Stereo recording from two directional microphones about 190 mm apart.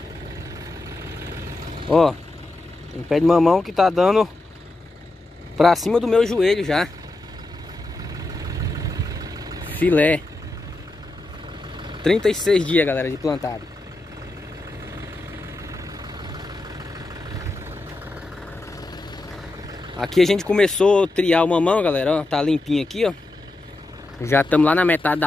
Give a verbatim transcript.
Ó, tem pé de mamão que tá dando pra cima do meu joelho já. Filé. trinta e seis dias, galera, de plantado. Aqui a gente começou a triar o mamão, galera, ó. Tá limpinho aqui, ó. Já estamos lá na metade da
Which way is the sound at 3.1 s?
Centre (ahead or behind).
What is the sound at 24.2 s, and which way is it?
Speech, 10° left (ahead or behind).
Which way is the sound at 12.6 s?
10° left (ahead or behind).